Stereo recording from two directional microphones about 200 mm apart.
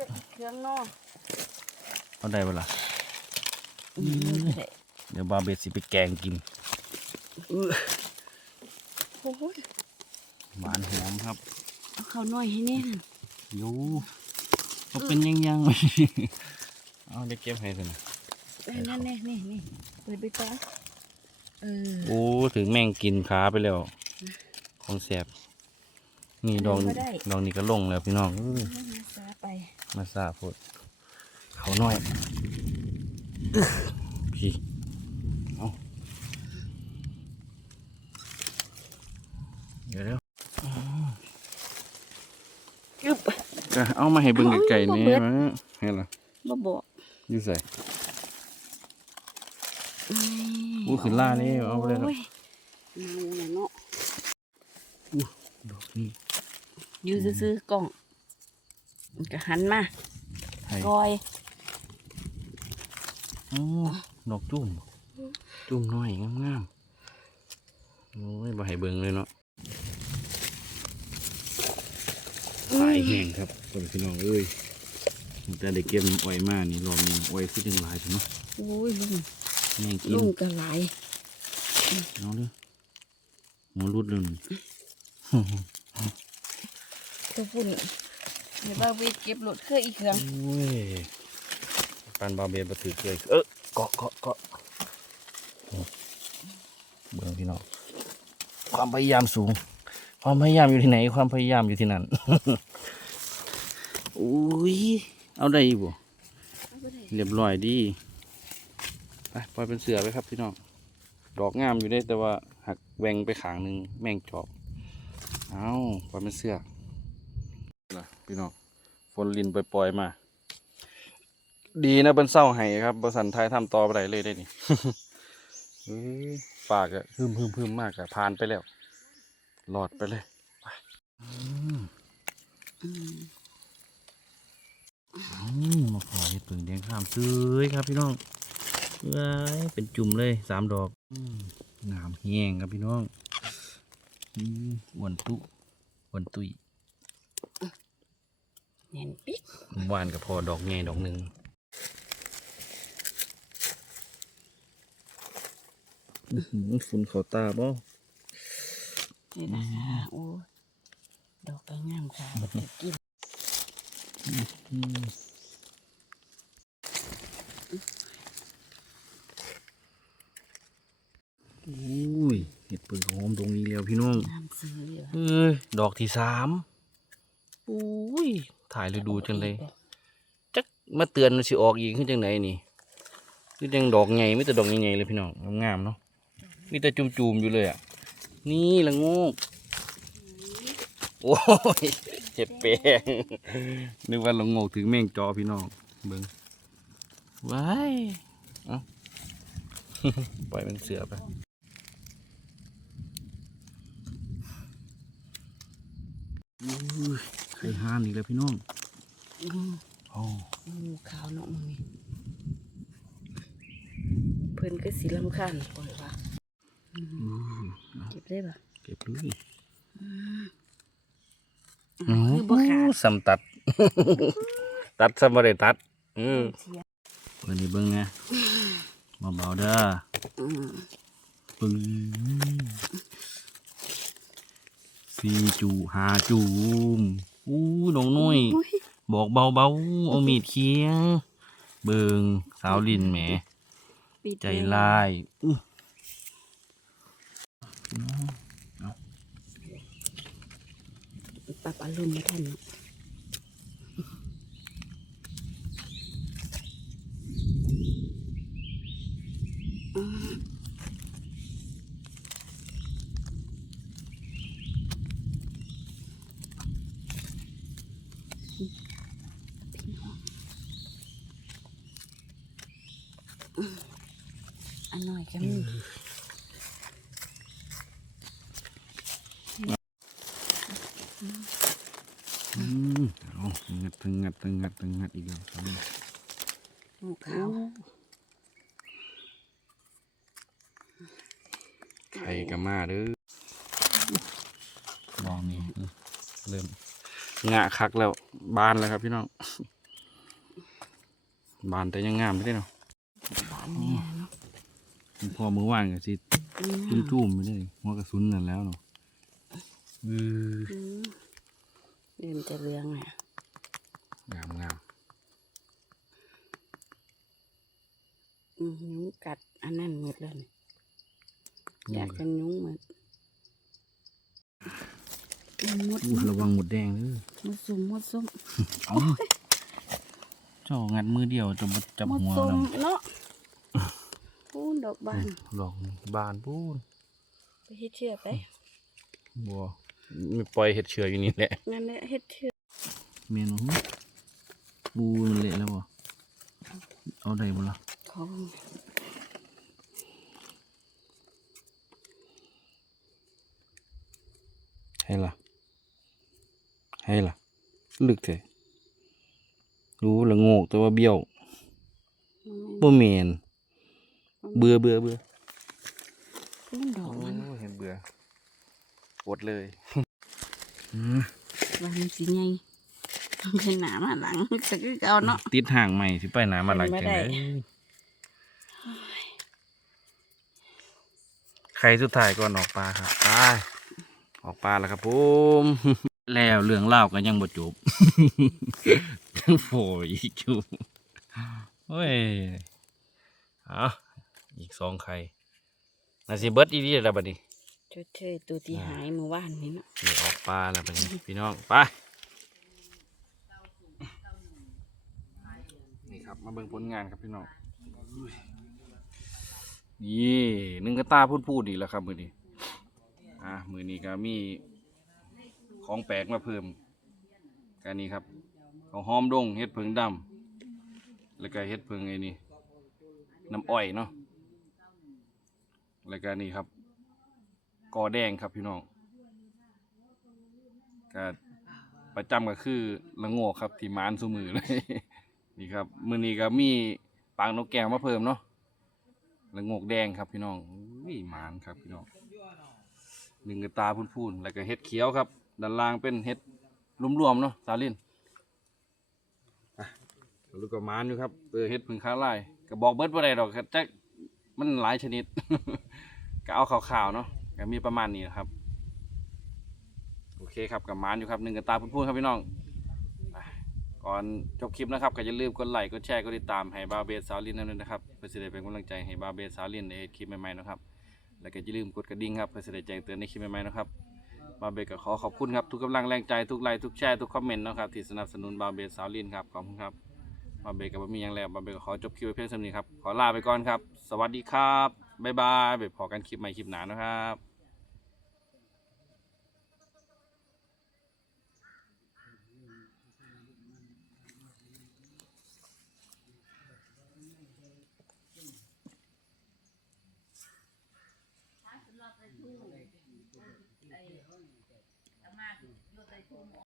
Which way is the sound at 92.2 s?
10° left (ahead or behind).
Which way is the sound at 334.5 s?
Centre (ahead or behind).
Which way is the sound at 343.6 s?
Centre (ahead or behind).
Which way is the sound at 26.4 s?
5° left (ahead or behind).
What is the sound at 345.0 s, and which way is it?
Speech, 10° right (ahead or behind).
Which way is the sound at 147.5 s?
Centre (ahead or behind).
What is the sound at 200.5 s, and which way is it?
Speech, 10° right (ahead or behind).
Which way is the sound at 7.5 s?
5° left (ahead or behind).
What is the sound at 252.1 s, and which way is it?
Speech, 40° right (ahead or behind).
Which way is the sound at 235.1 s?
10° right (ahead or behind).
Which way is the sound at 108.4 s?
45° left (ahead or behind).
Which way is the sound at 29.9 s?
5° left (ahead or behind).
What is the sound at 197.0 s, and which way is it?
Crumpling, centre (ahead or behind).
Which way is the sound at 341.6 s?
35° right (ahead or behind).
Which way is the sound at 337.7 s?
30° right (ahead or behind).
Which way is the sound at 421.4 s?
5° left (ahead or behind).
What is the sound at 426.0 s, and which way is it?
Speech, 5° left (ahead or behind).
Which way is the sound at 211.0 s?
5° right (ahead or behind).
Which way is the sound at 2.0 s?
5° right (ahead or behind).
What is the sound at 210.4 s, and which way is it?
Speech, 25° right (ahead or behind).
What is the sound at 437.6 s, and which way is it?
Speech, 5° left (ahead or behind).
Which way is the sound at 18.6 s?
55° right (ahead or behind).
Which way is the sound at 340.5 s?
5° right (ahead or behind).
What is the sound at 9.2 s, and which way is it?
Speech, 20° right (ahead or behind).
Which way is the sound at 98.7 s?
15° left (ahead or behind).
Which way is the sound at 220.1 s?
10° left (ahead or behind).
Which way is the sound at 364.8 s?
15° left (ahead or behind).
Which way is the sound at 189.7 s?
10° right (ahead or behind).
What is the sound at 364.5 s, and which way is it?
Speech, centre (ahead or behind).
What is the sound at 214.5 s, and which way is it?
A woman's voice, 10° right (ahead or behind).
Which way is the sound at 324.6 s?
5° right (ahead or behind).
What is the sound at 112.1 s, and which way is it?
Cricket, 10° left (ahead or behind).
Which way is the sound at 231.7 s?
15° right (ahead or behind).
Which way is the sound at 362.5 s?
15° left (ahead or behind).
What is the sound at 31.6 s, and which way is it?
Speech, 10° left (ahead or behind).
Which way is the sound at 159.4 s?
30° left (ahead or behind).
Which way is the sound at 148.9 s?
5° left (ahead or behind).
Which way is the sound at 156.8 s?
10° left (ahead or behind).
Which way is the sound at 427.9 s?
5° left (ahead or behind).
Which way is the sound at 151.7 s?
60° left (ahead or behind).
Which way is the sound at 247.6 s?
Centre (ahead or behind).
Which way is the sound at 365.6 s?
60° right (ahead or behind).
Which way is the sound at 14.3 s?
40° right (ahead or behind).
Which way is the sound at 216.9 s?
5° left (ahead or behind).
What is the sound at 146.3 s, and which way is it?
Speech, 5° right (ahead or behind).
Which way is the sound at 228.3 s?
15° right (ahead or behind).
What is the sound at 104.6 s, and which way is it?
Speech, centre (ahead or behind).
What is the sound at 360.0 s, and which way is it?
Speech, 10° right (ahead or behind).